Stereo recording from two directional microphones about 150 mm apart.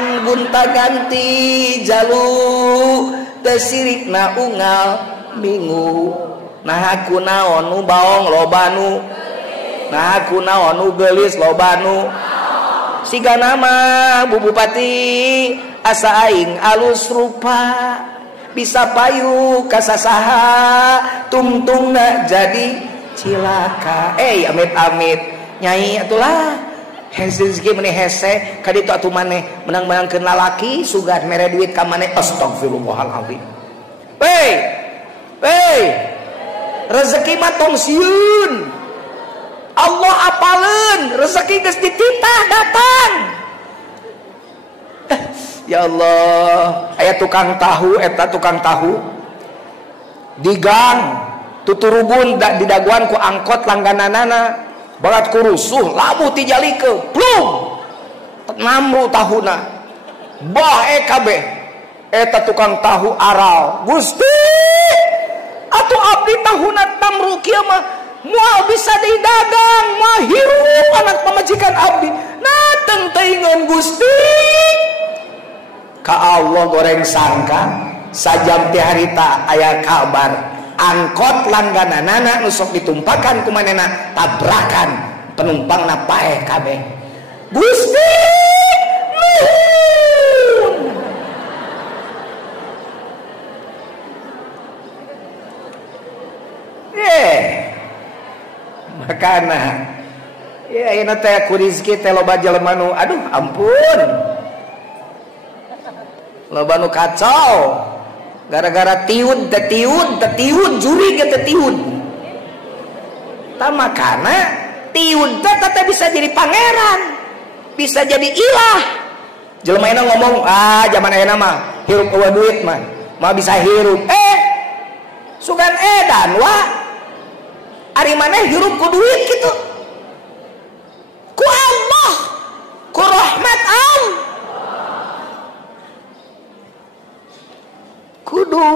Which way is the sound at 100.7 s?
10° left (ahead or behind).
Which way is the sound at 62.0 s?
5° right (ahead or behind).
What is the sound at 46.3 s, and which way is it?
A man's voice, centre (ahead or behind).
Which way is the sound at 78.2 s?
25° left (ahead or behind).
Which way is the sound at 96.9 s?
5° left (ahead or behind).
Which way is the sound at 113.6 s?
15° left (ahead or behind).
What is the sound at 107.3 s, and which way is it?
A man's voice, 25° left (ahead or behind).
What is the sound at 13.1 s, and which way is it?
Mantra, 5° left (ahead or behind).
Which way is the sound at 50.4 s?
Centre (ahead or behind).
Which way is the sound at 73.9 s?
10° left (ahead or behind).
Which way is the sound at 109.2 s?
15° left (ahead or behind).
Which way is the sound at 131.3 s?
30° left (ahead or behind).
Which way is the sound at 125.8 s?
15° left (ahead or behind).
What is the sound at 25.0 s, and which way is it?
A woman's voice, 5° left (ahead or behind).